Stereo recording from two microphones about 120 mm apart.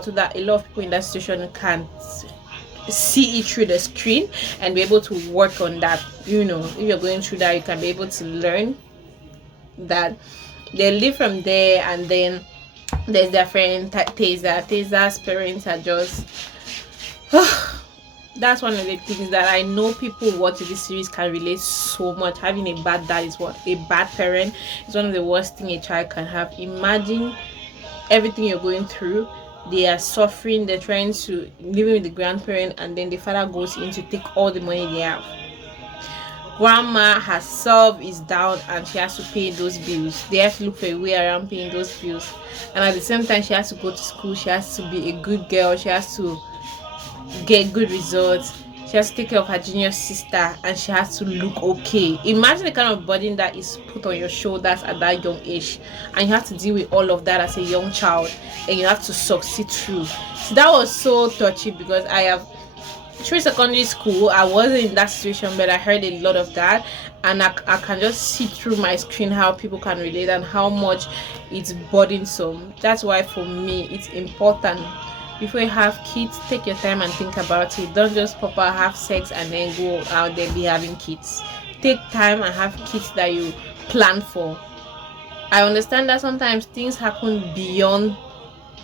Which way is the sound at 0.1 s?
20° right (ahead or behind).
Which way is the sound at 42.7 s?
25° right (ahead or behind).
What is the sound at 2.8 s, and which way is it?
A woman's voice, 15° right (ahead or behind).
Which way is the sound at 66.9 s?
25° right (ahead or behind).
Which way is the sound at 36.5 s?
25° right (ahead or behind).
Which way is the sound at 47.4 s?
20° right (ahead or behind).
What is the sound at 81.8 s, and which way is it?
A woman's voice, 25° right (ahead or behind).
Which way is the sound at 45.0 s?
20° right (ahead or behind).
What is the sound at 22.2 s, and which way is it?
A woman's voice, 20° right (ahead or behind).